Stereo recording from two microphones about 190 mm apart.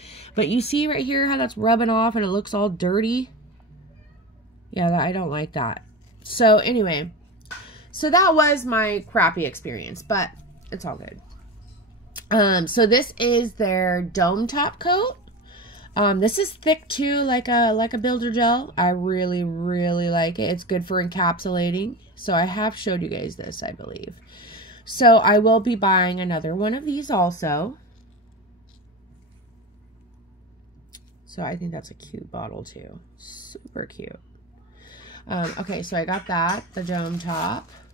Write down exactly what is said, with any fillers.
But you see right here how that's rubbing off and it looks all dirty? Yeah, that, I don't like that. So anyway, so that was my crappy experience, but it's all good. Um, so this is their Dome Top Coat. Um, this is thick too, like a, like a builder gel. I really, really like it. It's good for encapsulating. So I have showed you guys this, I believe. So I will be buying another one of these also. So I think that's a cute bottle too. Super cute. Um, okay, so I got that, the Dome Top.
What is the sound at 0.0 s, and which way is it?
Speech, 35° left (ahead or behind).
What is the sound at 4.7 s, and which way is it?
A woman's voice, 25° left (ahead or behind).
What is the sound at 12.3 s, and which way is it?
Speech, 20° left (ahead or behind).